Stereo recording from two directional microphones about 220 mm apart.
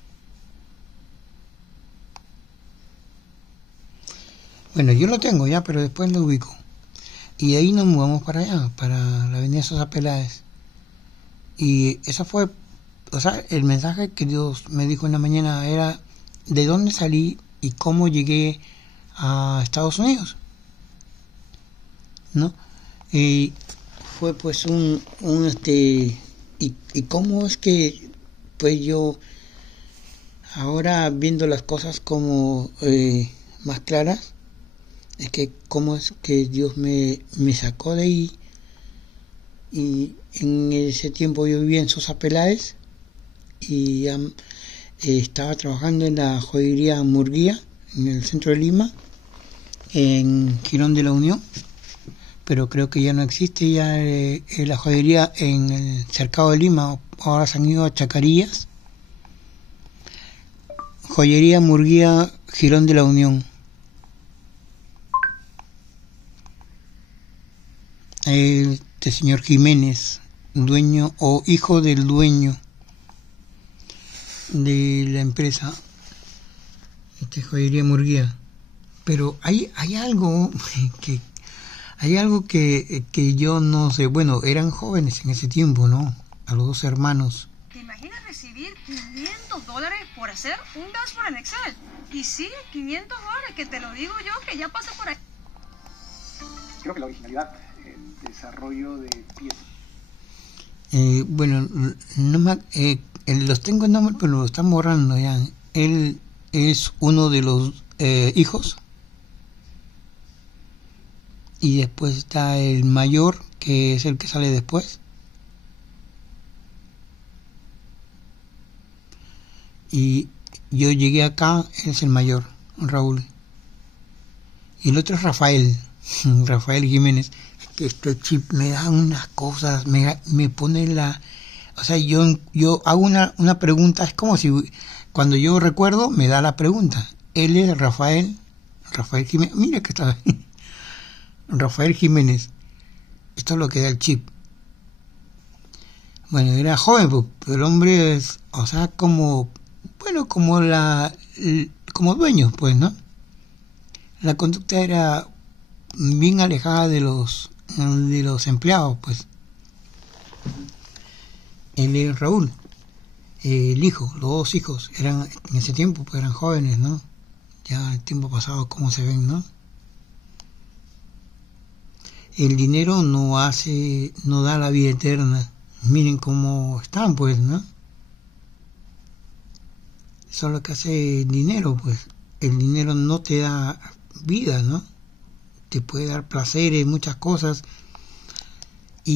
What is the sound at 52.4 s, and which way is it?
Speech, 25° left (ahead or behind).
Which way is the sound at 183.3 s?
25° left (ahead or behind).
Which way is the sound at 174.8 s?
15° left (ahead or behind).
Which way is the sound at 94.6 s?
5° right (ahead or behind).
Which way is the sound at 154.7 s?
30° left (ahead or behind).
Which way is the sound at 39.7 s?
20° left (ahead or behind).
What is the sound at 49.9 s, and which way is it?
Speech, 30° left (ahead or behind).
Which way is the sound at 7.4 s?
20° left (ahead or behind).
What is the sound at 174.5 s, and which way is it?
Speech, 30° left (ahead or behind).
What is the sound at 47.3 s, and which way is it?
Speech, 25° left (ahead or behind).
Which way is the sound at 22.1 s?
20° left (ahead or behind).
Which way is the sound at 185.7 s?
10° left (ahead or behind).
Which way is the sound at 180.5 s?
25° left (ahead or behind).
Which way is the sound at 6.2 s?
20° left (ahead or behind).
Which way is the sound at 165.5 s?
10° left (ahead or behind).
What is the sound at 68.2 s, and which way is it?
Speech, 25° left (ahead or behind).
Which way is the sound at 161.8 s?
15° left (ahead or behind).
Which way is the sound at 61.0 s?
35° left (ahead or behind).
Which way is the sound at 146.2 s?
15° left (ahead or behind).